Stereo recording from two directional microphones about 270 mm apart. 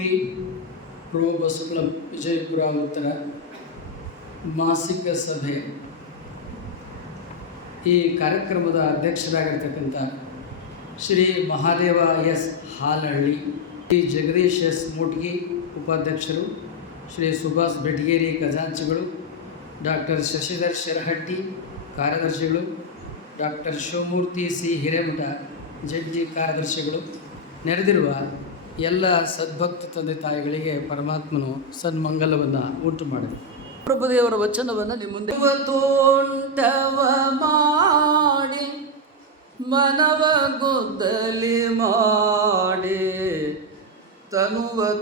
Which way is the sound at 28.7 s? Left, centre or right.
Centre.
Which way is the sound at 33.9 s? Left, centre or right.
Centre.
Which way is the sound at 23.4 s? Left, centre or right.
Left.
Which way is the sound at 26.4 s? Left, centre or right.
Left.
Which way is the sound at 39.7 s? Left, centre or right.
Centre.